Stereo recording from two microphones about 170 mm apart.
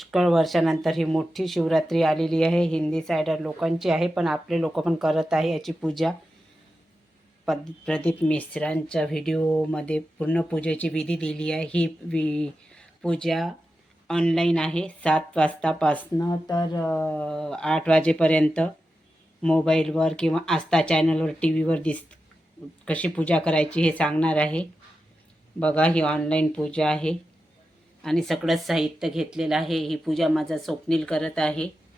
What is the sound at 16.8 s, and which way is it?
Speech, 10° left (ahead or behind).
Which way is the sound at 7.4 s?
5° left (ahead or behind).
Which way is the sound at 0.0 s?
Centre (ahead or behind).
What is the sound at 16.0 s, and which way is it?
Speech, 20° left (ahead or behind).